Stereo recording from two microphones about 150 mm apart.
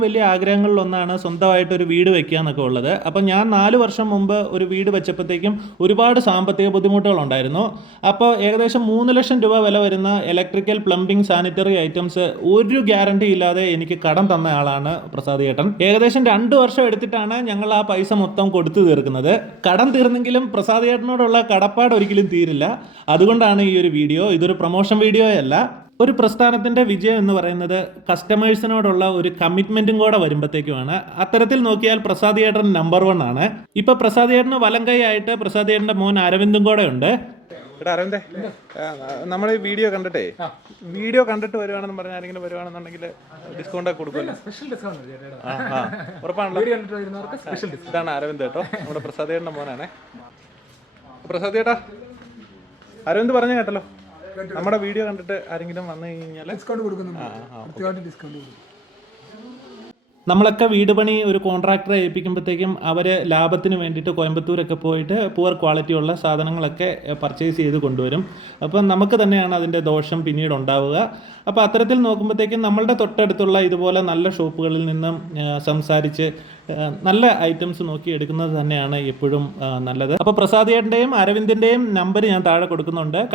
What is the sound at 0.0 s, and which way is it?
A man's voice, 40° right (ahead or behind).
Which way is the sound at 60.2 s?
35° right (ahead or behind).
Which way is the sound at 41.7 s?
15° left (ahead or behind).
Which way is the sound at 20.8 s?
40° right (ahead or behind).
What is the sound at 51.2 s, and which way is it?
A man's voice, centre (ahead or behind).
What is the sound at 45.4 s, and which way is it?
A man's voice, 5° right (ahead or behind).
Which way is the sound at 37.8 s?
20° left (ahead or behind).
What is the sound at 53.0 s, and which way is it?
A man's voice, 10° left (ahead or behind).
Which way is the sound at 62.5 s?
35° right (ahead or behind).